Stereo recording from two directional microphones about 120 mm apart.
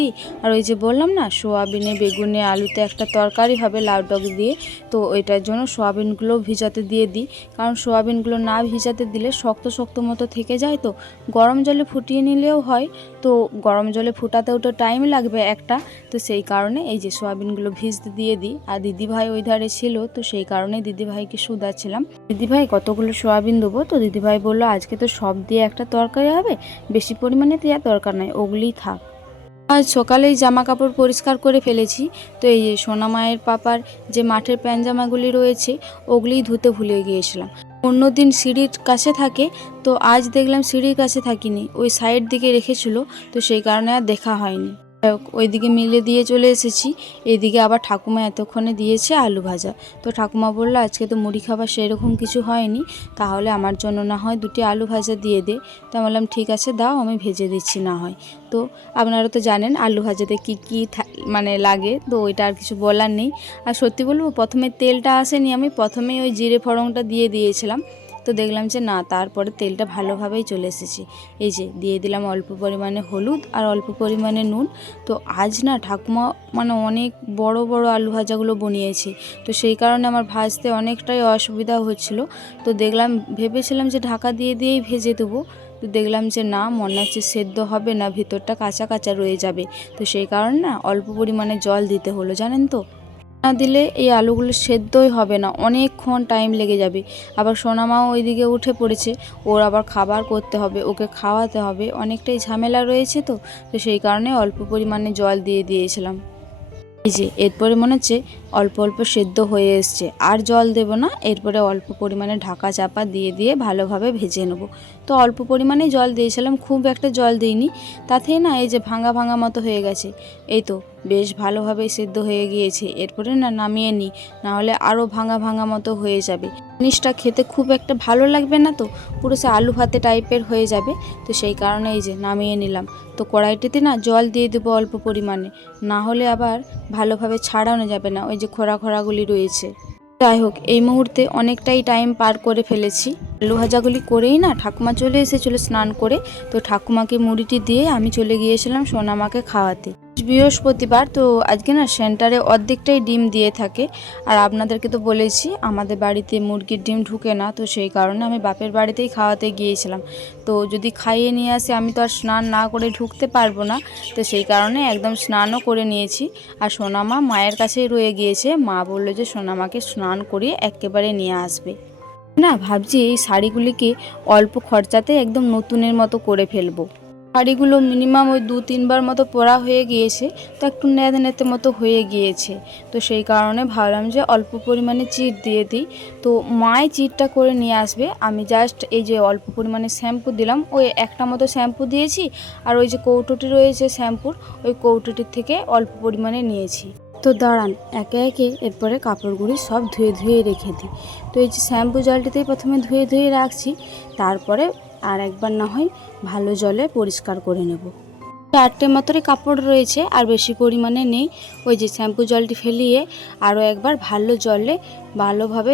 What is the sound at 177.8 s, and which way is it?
Speech, 15° left (ahead or behind).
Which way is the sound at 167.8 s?
20° left (ahead or behind).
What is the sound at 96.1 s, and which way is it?
A woman's voice, 20° left (ahead or behind).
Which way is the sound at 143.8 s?
20° left (ahead or behind).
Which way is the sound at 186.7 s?
20° left (ahead or behind).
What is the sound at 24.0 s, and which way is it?
Speech, 20° left (ahead or behind).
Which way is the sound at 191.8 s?
25° left (ahead or behind).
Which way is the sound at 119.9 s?
25° left (ahead or behind).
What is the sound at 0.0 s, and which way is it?
Speech, 25° left (ahead or behind).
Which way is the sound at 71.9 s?
25° left (ahead or behind).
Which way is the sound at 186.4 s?
10° left (ahead or behind).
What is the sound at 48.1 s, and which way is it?
Speech, 25° left (ahead or behind).